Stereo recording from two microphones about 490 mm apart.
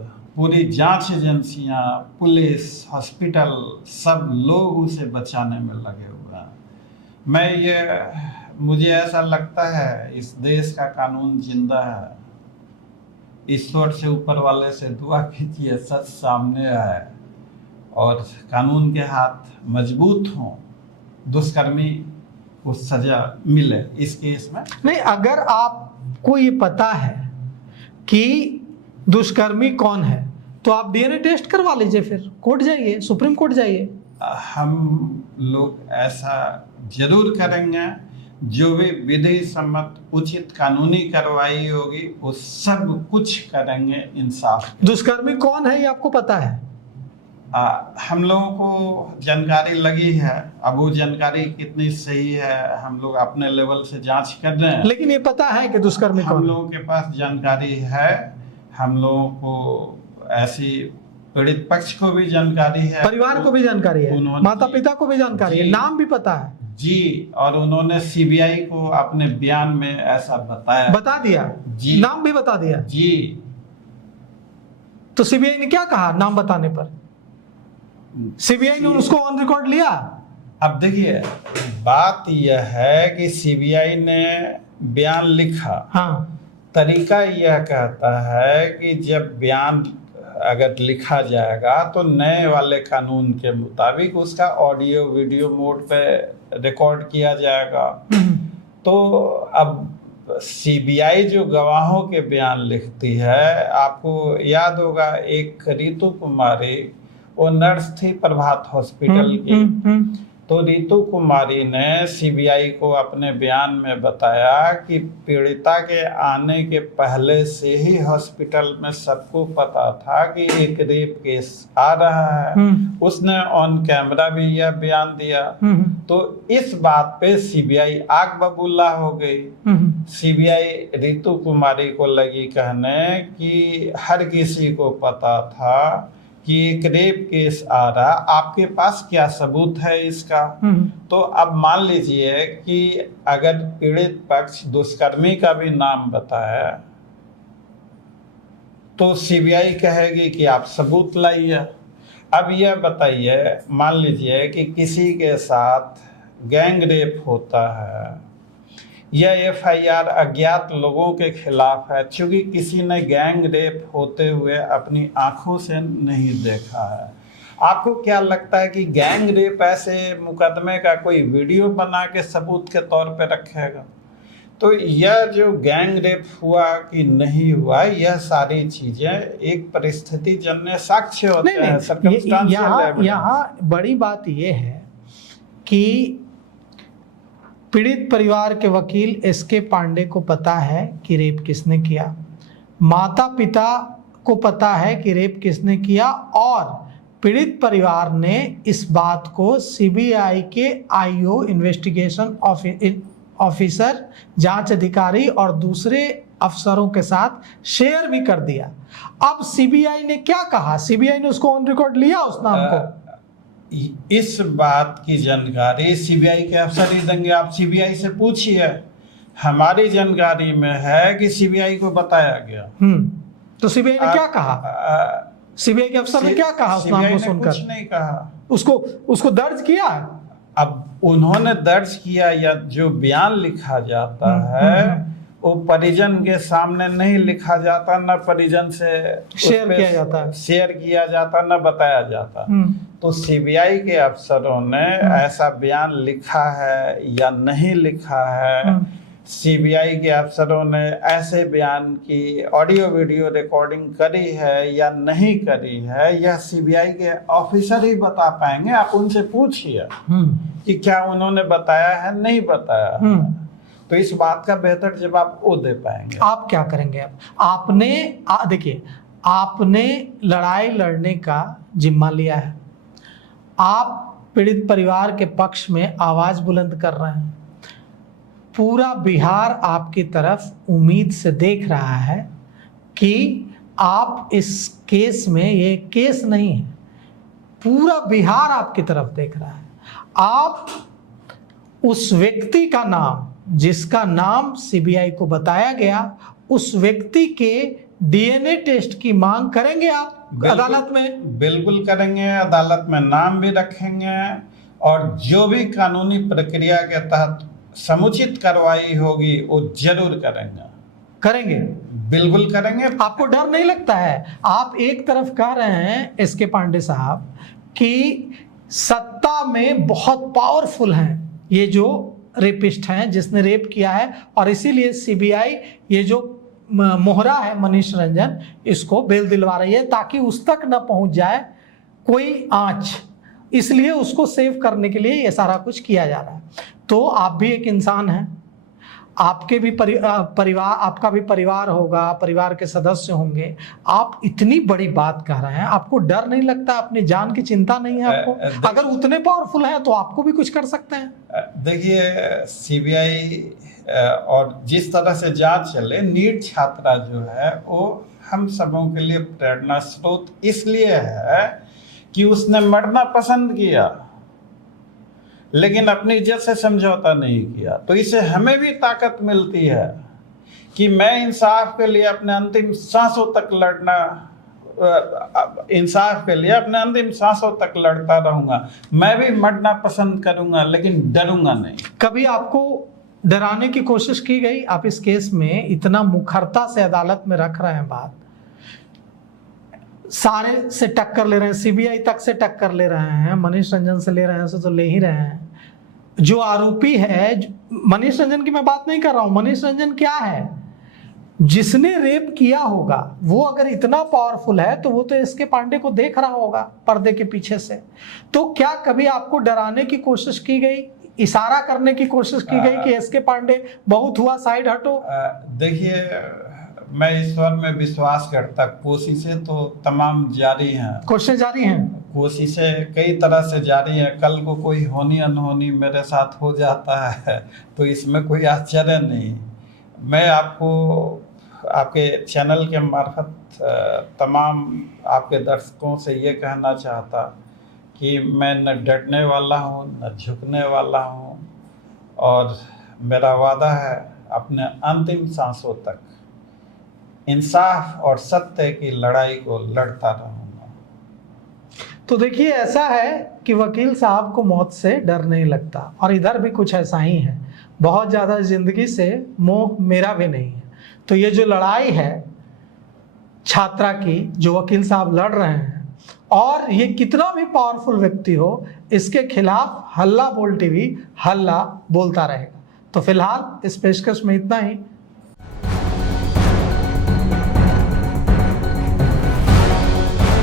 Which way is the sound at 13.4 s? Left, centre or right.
Left.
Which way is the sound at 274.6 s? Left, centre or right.
Right.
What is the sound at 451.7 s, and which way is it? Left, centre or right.
A woman's voice, right.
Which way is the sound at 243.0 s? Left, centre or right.
Left.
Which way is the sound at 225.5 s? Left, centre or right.
Right.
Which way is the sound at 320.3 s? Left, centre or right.
Right.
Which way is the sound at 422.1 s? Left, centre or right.
Left.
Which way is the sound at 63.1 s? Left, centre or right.
Right.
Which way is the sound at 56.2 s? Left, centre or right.
Left.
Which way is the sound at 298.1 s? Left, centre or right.
Right.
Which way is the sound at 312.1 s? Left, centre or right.
Left.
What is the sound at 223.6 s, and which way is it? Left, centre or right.
Speech, right.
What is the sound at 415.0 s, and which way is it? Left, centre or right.
A man's voice, left.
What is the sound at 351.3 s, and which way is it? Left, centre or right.
A man's voice, left.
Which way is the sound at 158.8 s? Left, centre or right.
Left.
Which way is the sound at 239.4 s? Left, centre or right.
Right.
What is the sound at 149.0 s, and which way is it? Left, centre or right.
A man's voice, left.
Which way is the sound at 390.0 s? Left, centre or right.
Right.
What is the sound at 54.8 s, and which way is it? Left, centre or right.
Speech, right.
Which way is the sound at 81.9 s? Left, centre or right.
Left.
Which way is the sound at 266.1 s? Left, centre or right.
Right.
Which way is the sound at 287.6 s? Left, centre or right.
Right.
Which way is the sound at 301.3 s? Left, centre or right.
Left.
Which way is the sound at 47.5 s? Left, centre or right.
Left.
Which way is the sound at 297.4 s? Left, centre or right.
Right.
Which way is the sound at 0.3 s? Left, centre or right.
Left.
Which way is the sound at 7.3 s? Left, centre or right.
Left.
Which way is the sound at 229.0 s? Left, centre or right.
Right.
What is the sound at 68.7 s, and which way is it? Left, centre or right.
A man's voice, left.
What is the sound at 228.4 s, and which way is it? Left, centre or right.
A woman's voice, right.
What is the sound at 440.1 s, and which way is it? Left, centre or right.
Speech, left.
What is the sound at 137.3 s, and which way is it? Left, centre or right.
A man's voice, left.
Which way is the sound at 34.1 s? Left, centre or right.
Left.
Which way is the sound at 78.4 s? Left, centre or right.
Right.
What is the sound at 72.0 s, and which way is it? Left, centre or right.
A woman's voice, right.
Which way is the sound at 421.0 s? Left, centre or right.
Right.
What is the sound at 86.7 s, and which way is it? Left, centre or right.
Speech, left.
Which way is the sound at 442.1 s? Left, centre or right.
Left.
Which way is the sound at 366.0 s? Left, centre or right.
Left.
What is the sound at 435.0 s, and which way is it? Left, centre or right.
A man's voice, left.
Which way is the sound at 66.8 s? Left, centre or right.
Left.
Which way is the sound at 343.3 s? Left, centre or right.
Right.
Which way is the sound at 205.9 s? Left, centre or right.
Right.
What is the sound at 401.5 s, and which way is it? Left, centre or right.
A woman's voice, right.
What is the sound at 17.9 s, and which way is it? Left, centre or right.
A man's voice, left.